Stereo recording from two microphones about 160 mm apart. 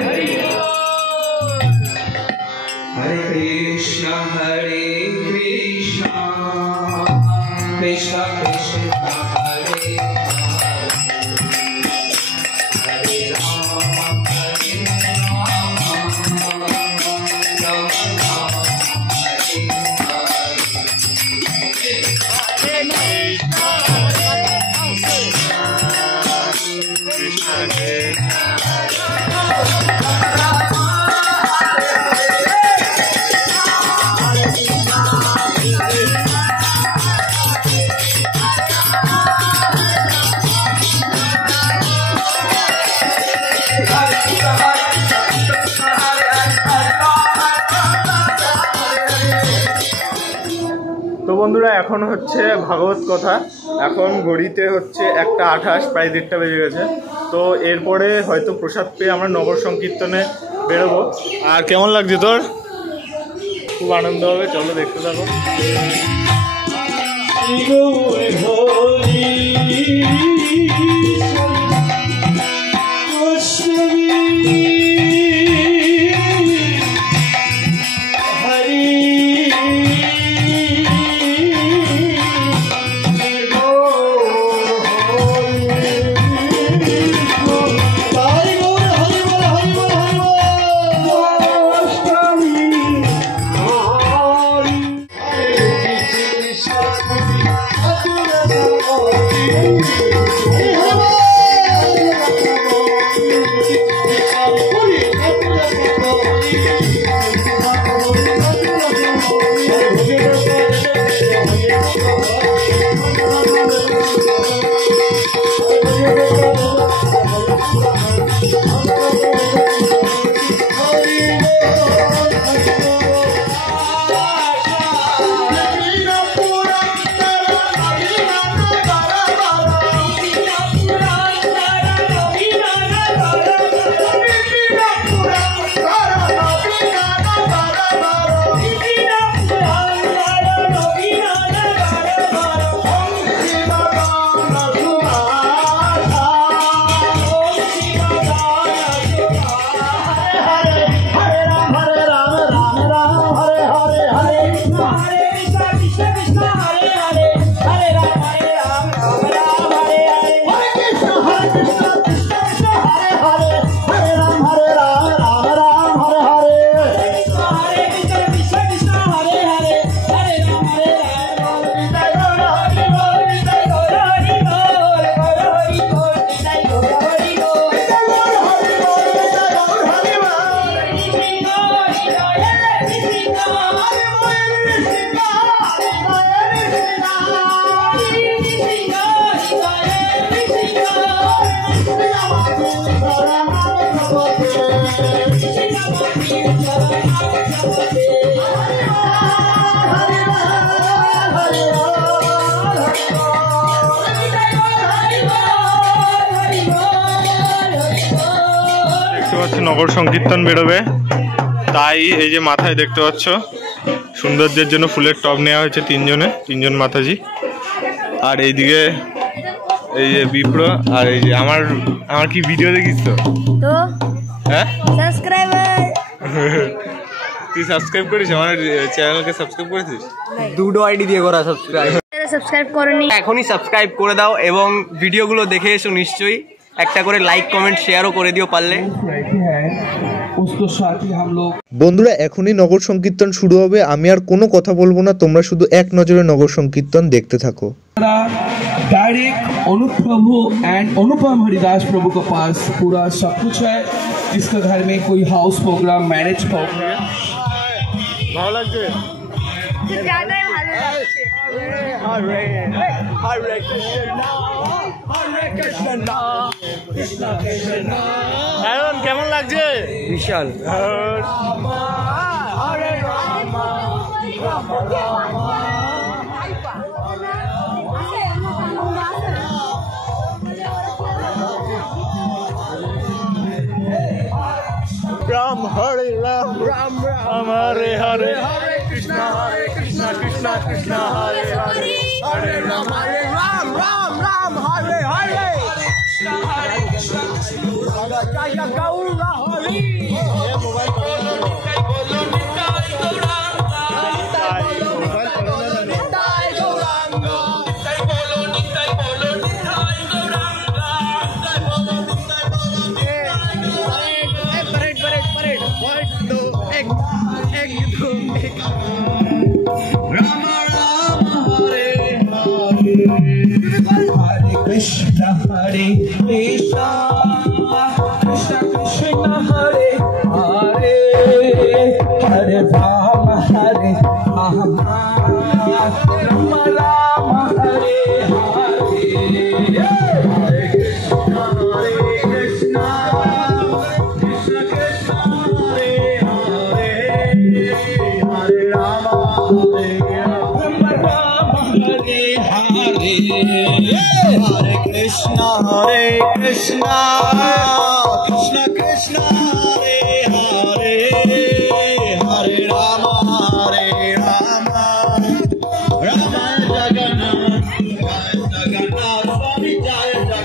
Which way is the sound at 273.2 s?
25° left (ahead or behind).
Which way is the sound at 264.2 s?
45° left (ahead or behind).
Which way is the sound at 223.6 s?
15° right (ahead or behind).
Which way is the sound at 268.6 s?
5° left (ahead or behind).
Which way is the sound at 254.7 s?
45° left (ahead or behind).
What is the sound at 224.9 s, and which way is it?
A man's voice, 15° right (ahead or behind).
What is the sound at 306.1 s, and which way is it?
Music, 35° right (ahead or behind).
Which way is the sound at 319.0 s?
65° left (ahead or behind).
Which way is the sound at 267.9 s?
85° right.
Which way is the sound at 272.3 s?
10° left (ahead or behind).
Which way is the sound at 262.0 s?
25° right (ahead or behind).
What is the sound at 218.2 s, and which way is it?
A man's voice, 15° left (ahead or behind).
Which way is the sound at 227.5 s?
5° left (ahead or behind).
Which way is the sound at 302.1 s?
5° right (ahead or behind).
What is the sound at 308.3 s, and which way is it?
Music, 5° right (ahead or behind).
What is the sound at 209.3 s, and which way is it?
Speech, 5° left (ahead or behind).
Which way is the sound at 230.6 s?
10° right (ahead or behind).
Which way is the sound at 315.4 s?
55° left (ahead or behind).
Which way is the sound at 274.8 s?
25° left (ahead or behind).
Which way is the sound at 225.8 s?
Centre (ahead or behind).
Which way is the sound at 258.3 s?
10° left (ahead or behind).